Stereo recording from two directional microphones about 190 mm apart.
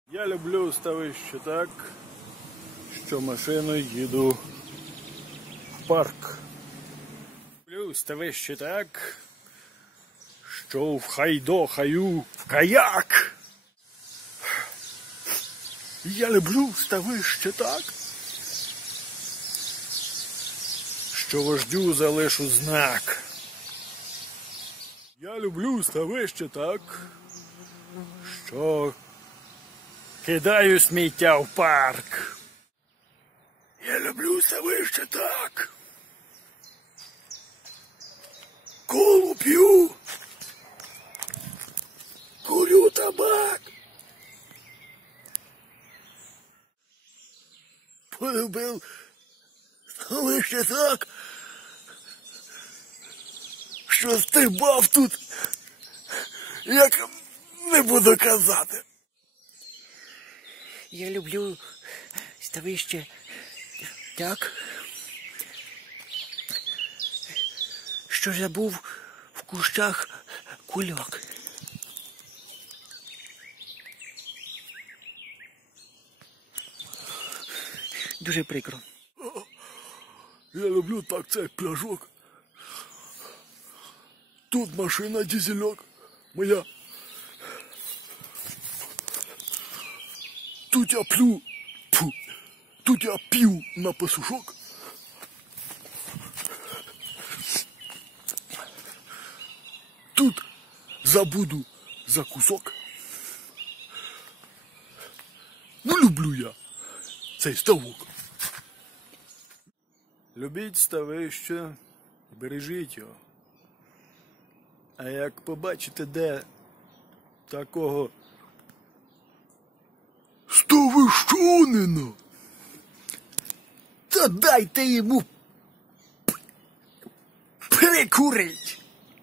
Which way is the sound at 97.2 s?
10° left (ahead or behind).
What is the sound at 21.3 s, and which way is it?
Speech, centre (ahead or behind).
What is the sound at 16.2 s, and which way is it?
Speech, 5° left (ahead or behind).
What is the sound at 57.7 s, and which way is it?
Speech, 20° left (ahead or behind).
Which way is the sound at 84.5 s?
5° right (ahead or behind).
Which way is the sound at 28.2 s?
Centre (ahead or behind).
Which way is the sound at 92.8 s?
5° right (ahead or behind).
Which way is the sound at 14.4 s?
5° left (ahead or behind).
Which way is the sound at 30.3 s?
5° right (ahead or behind).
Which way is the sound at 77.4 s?
5° right (ahead or behind).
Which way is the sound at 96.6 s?
Centre (ahead or behind).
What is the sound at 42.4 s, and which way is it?
Speech, 30° right (ahead or behind).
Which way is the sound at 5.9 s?
15° right (ahead or behind).